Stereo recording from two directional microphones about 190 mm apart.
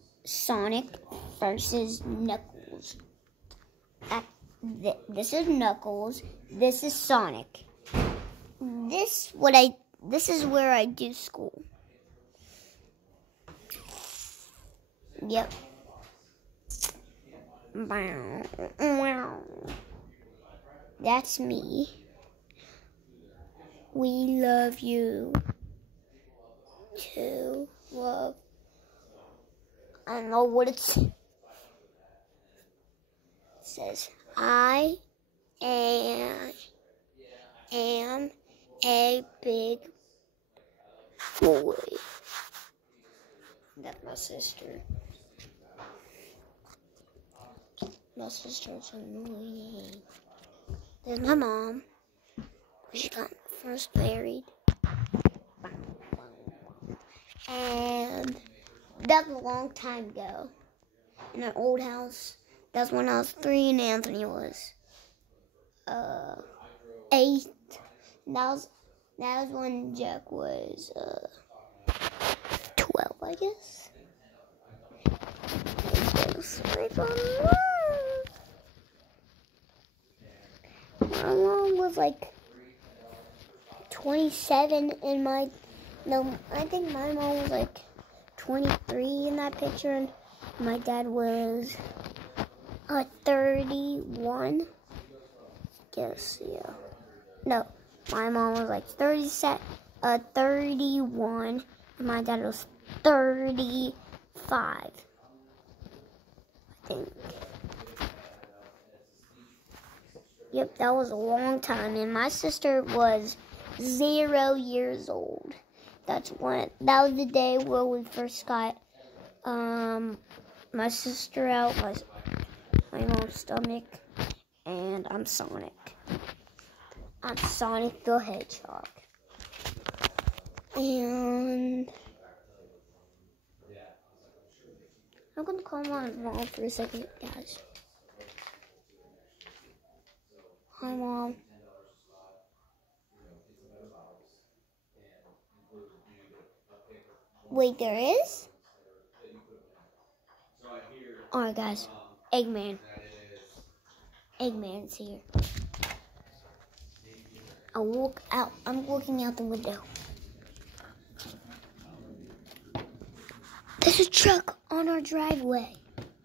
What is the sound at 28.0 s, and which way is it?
Speech, 35° right (ahead or behind).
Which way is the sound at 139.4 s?
35° left (ahead or behind).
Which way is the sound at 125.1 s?
40° right (ahead or behind).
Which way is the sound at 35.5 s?
35° right (ahead or behind).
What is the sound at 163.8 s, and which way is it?
Speech, 45° right (ahead or behind).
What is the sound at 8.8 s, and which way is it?
A child's voice, 25° right (ahead or behind).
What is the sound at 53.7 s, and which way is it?
Speech, 45° right (ahead or behind).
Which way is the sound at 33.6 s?
35° right (ahead or behind).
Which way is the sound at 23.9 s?
45° right (ahead or behind).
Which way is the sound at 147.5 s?
25° right (ahead or behind).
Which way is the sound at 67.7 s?
35° right (ahead or behind).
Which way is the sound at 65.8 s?
60° right (ahead or behind).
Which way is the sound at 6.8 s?
5° left (ahead or behind).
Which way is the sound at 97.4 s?
10° right (ahead or behind).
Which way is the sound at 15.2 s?
5° right (ahead or behind).